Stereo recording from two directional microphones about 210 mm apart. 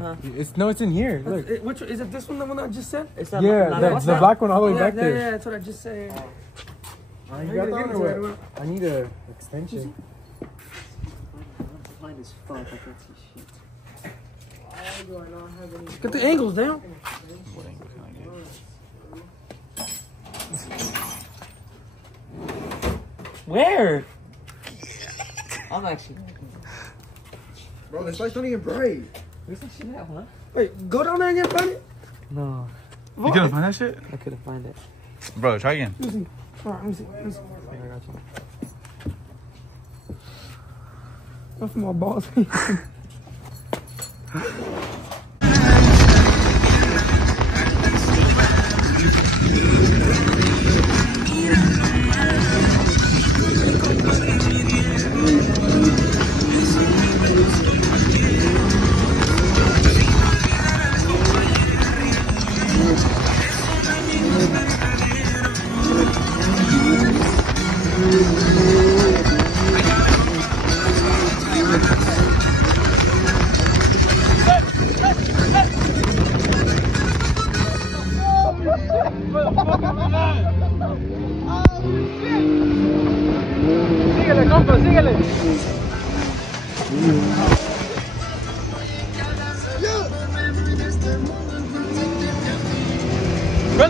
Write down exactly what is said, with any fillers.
Huh? It's no, it's in here. Look. It, which is it? This one, the one I just said? It's that yeah, la, la, the, the black one all the way yeah, back yeah, there. Yeah, that's what I just said. Oh, you got that or what? I need a extension. Blind as fuck. I can't see shit. Why do I not have any? Get the angles down. What angle can I get? Where? I'm actually. Bro, this light's not even bright. Where's that shit at, huh? Wait, go down there and get find it? No. You what? Couldn't find that shit? I couldn't find it. Bro, try again. Let me see. Alright, let me see. Let me see. I got you. That's my balls. Síguele, compa, síguele.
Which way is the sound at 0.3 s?
25° left (ahead or behind).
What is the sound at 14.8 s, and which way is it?
Speech, centre (ahead or behind).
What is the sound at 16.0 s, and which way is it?
Speech, 25° left (ahead or behind).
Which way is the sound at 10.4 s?
Centre (ahead or behind).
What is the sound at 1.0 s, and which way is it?
Speech, centre (ahead or behind).